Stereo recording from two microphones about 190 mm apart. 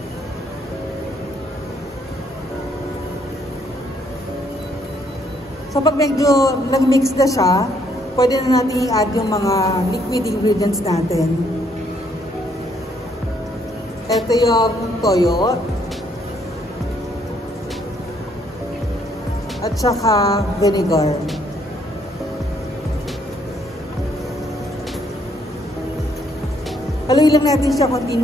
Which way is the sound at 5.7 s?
15° left (ahead or behind).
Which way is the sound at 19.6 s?
15° left (ahead or behind).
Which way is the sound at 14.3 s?
20° left (ahead or behind).